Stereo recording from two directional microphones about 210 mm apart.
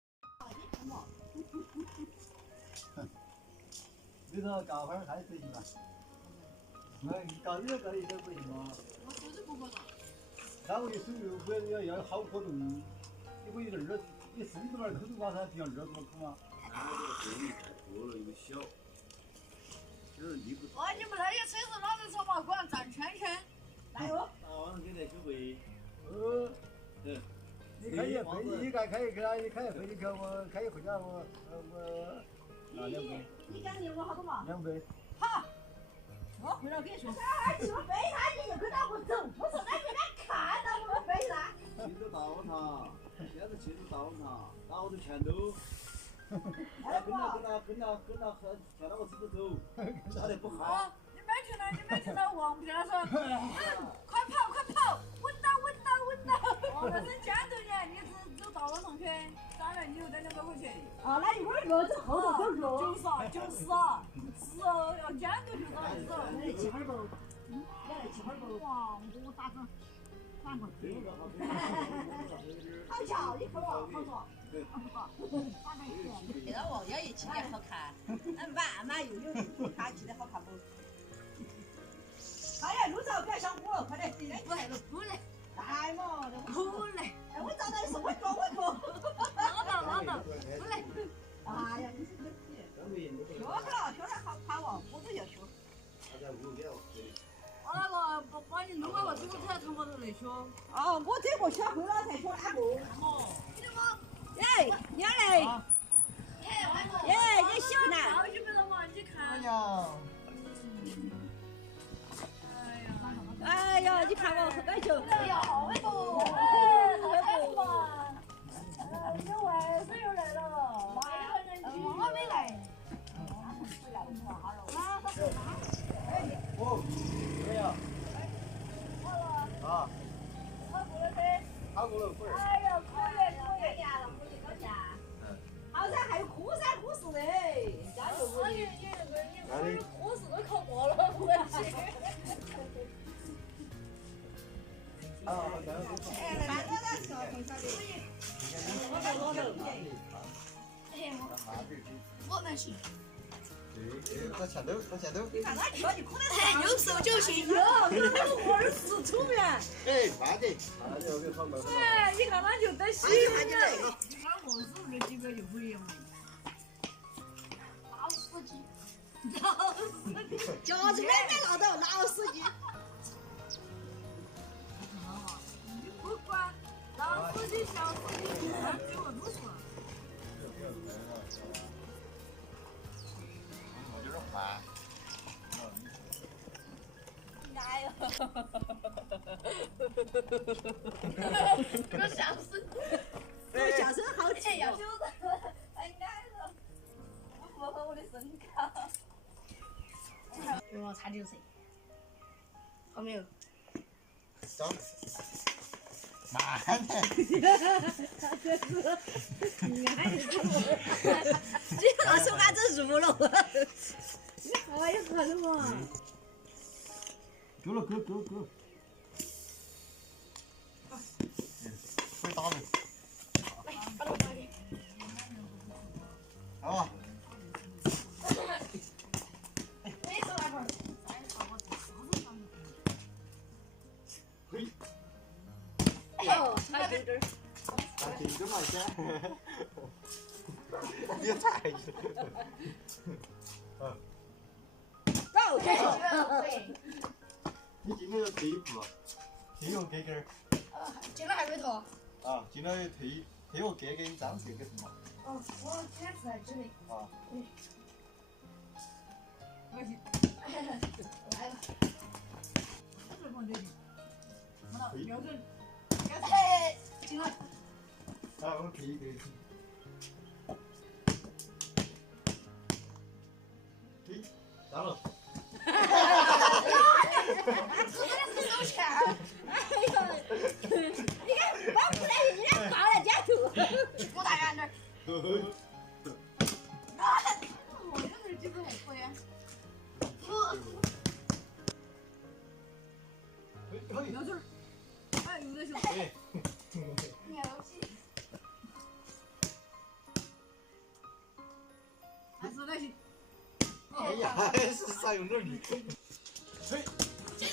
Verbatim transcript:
你说搞会儿还不行吗？那搞这个搞一点不行吗？我手指不活动。那我的手又要要好活动，你不有点热，你身子板口子晚上比较热怎么可嘛？他这个声音太多了，又小，就是力不。哦，你们那些车子老是说嘛，管转圈圈。来哟。啊，晚上给那修会。呃。嗯。你开一飞机，你敢开一开，你开一飞机票，我开一回家我我拿两杯。你敢领我好多嘛？两杯。好，我回来跟你说。哎，去飞他，你就跟着我走，我说那别人看到我们飞噻。汽车倒塌，现在汽车倒塌，倒在前头。他跟他跟他跟他跟他看到我车子走，他就不喊。你没听到？你没听到王平他说？快跑快跑！稳当稳当稳当！我们是监督员，你只走道路上去，当然你又得两百块钱。啊，那一会儿热走后头走热。就是啊，就是啊，是哦，要监督就是啊，就是啊。来七块多，嗯，来七块多。哇，我打个反过去。好巧，你看我，好说。对，好。打个一。这个王爷爷起得好看，那慢慢又有他起得好看不？快点，路上不要想哭了，快点！我还是哭嘞，来嘛，哭嘞！哎，我找到是我做我做，老道老道，哭嘞！哎呀，你是个屁！学了，学了好看哦，我都要学。他在屋里我那个把把你弄到我这个才从我这里学。哦，我这个学会了才学那个。哦。哎，娘嘞！哎，你喜欢哪？你看。哎呀。哎呀，你看我喝杯酒，哎呀，好味道！哎，太好了！有外甥又来了，外甥人我没来。回来了，好了。啊，哎，哦，怎么样？好了。啊。好过了噻。好过了，可以。哎呀，可以可以了，可以高兴。嗯。好噻，还有科三科四嘞，加油！我你你你你科四都考过了，回去。啊，这样子。哎，来，我来说，从小的。我在我头。哎，我我能行。对，到前头，到前头。你看他跳，你可能是有手就行。有，有那个二十出面。哎，慢点，慢点，我给你放慢。哎，你看他就得洗。慢点，慢点。他二十个几个就不一样了。 老司机，老司机，叫着妹妹老豆，老司机。你不管老司机小司机，他给我弄错。我就是坏。加油！这个小声，这个小声好气呀！就是太矮了，不符合我的身高。我差九岁，好没有？走，慢点。他这是矮了，这老手杆子入了。你好呀，好的嘛。够了，够够够！会打的。啊！没走那块儿。嘿！哦，差一点儿。差一点嘛先。别踩去。嗯。够，够。你今天要退一步，退我哥哥。啊，今天还没脱。啊，今天要退，退我哥哥，你张这个什么？哦，我今天是来这里。啊。嗯。来吧。这是放这里。看到标准。哎，进来。啊，我退一个。退，到了。收钱儿，哎呦！你看，我不来，你俩挂了家头，我大远点儿。我这是几个还可以。有劲儿，哎，有点小。牛气。还是那些。哎呀，还是少用点力。嘿。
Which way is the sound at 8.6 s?
15° right (ahead or behind).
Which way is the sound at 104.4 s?
60° left (ahead or behind).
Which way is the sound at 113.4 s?
65° left (ahead or behind).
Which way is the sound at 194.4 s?
40° left (ahead or behind).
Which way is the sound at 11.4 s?
5° right (ahead or behind).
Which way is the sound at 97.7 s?
10° right (ahead or behind).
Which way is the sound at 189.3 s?
25° left (ahead or behind).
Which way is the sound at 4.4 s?
15° right (ahead or behind).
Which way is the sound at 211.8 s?
65° left (ahead or behind).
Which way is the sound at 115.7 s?
5° left (ahead or behind).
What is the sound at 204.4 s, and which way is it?
Dishes, 5° left (ahead or behind).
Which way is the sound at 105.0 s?
65° left (ahead or behind).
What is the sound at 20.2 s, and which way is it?
Speech, 20° left (ahead or behind).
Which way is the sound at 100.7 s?
5° right (ahead or behind).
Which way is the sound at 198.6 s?
10° left (ahead or behind).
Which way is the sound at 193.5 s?
60° left (ahead or behind).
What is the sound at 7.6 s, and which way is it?
Speech, 15° left (ahead or behind).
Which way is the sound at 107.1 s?
65° left (ahead or behind).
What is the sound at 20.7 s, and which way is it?
A woman's voice, 5° right (ahead or behind).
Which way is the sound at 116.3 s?
20° left (ahead or behind).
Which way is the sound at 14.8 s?
10° right (ahead or behind).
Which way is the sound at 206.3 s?
5° left (ahead or behind).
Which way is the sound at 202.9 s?
10° left (ahead or behind).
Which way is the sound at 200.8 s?
10° left (ahead or behind).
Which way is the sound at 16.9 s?
Centre (ahead or behind).